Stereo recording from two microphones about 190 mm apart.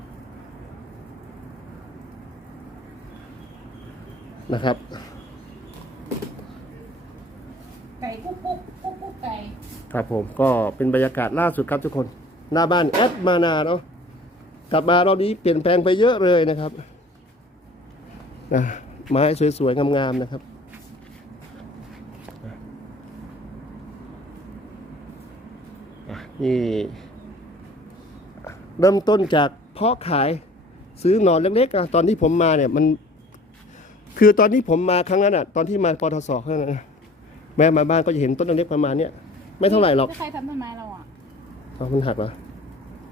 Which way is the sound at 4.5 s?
25° left (ahead or behind).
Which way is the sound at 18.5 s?
40° left (ahead or behind).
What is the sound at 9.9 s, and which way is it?
Speech, 10° left (ahead or behind).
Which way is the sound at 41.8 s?
30° left (ahead or behind).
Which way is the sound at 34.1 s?
50° left (ahead or behind).